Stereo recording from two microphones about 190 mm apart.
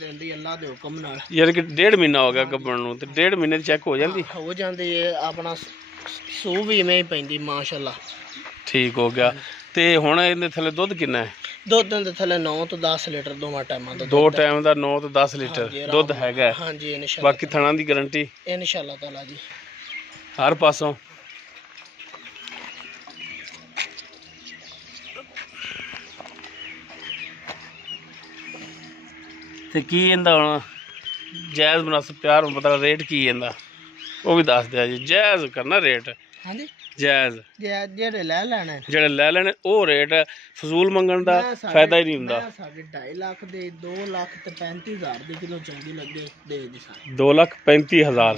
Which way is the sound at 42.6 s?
65° right (ahead or behind).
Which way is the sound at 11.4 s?
30° right (ahead or behind).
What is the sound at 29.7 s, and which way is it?
Speech, 10° left (ahead or behind).